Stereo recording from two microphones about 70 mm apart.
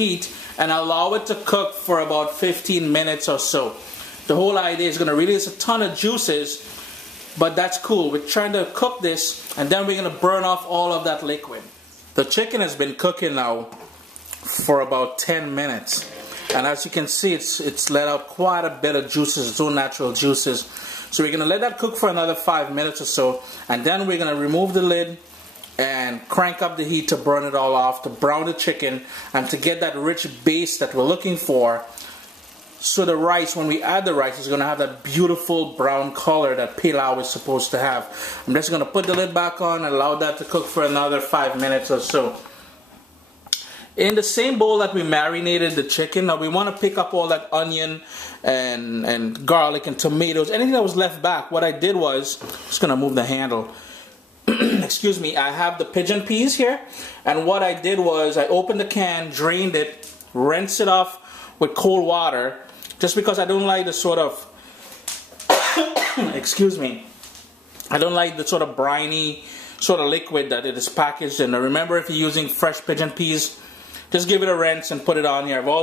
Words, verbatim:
heat and allow it to cook for about fifteen minutes or so. The whole idea is going to release a ton of juices, but that's cool. We're trying to cook this and then we're going to burn off all of that liquid. The chicken has been cooking now for about ten minutes, and as you can see, it's, it's let out quite a bit of juices, its own natural juices. So we're going to let that cook for another five minutes or so, and then we're going to remove the lid and crank up the heat to burn it all off, to brown the chicken and to get that rich base that we're looking for. So the rice, when we add the rice, is going to have that beautiful brown color that pilau is supposed to have. I'm just going to put the lid back on and allow that to cook for another five minutes or so. In the same bowl that we marinated the chicken, now we want to pick up all that onion and, and garlic and tomatoes, anything that was left back. What I did was, I'm just going to move the handle. Excuse me, I have the pigeon peas here, and what I did was I opened the can, drained it, rinsed it off with cold water, just because I don't like the sort of, excuse me, I don't like the sort of briny sort of liquid that it is packaged in. Now remember, if you're using fresh pigeon peas, just give it a rinse and put it on here. I've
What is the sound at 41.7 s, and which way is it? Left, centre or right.
Speech, right.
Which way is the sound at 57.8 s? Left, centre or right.
Left.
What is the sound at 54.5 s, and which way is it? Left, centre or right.
Throat clearing, left.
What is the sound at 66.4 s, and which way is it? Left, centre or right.
A man's voice, left.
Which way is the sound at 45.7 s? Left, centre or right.
Left.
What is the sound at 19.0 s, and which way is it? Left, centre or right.
Speech, right.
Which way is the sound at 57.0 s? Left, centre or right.
Left.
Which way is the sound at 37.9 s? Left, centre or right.
Right.